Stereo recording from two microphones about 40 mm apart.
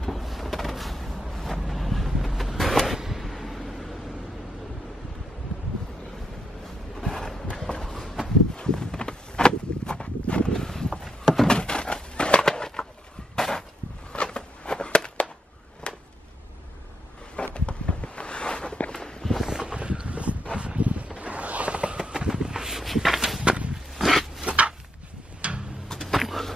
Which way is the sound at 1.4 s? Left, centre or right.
Centre.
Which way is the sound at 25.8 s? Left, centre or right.
Centre.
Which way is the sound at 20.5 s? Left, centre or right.
Right.